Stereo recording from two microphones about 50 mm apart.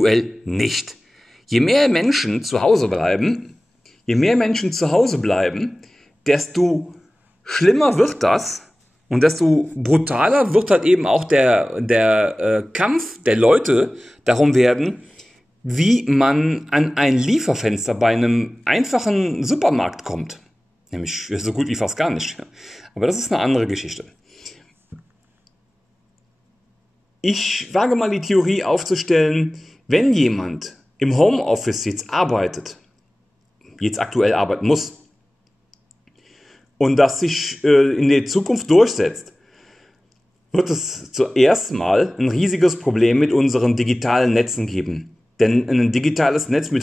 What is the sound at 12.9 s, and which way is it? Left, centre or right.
Speech, centre.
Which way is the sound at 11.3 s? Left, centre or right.
Centre.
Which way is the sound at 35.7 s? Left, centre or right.
Centre.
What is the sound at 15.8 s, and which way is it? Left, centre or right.
Speech, centre.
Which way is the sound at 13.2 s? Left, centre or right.
Right.